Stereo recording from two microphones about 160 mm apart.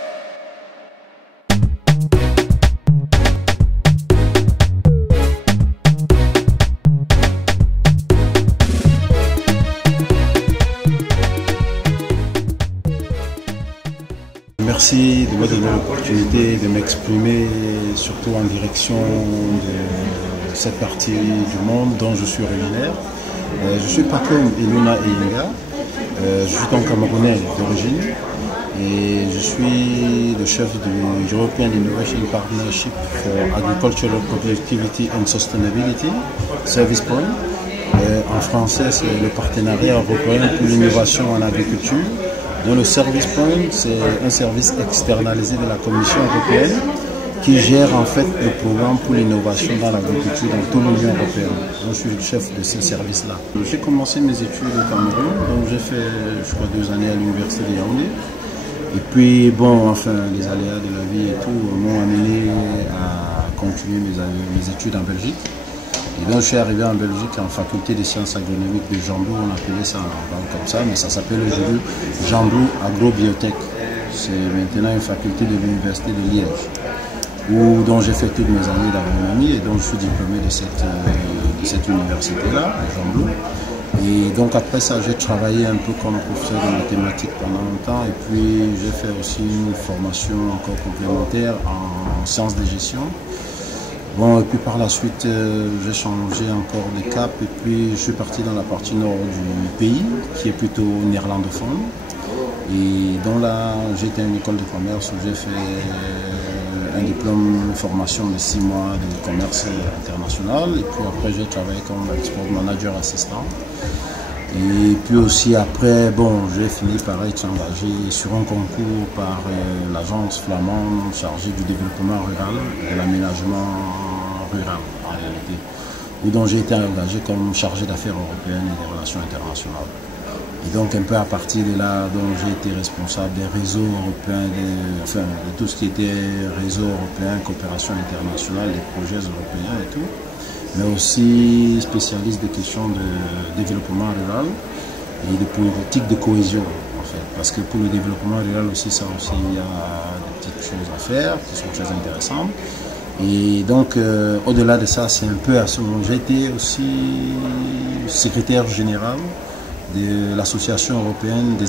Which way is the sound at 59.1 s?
10° right (ahead or behind).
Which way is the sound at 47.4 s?
15° right (ahead or behind).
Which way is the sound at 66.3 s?
20° right (ahead or behind).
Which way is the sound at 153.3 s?
25° right (ahead or behind).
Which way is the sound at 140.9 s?
25° right (ahead or behind).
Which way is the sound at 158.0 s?
25° right (ahead or behind).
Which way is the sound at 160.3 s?
25° right (ahead or behind).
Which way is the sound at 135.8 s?
25° right (ahead or behind).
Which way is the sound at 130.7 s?
25° right (ahead or behind).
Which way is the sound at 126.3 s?
25° right (ahead or behind).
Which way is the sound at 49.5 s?
15° right (ahead or behind).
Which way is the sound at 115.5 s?
25° right (ahead or behind).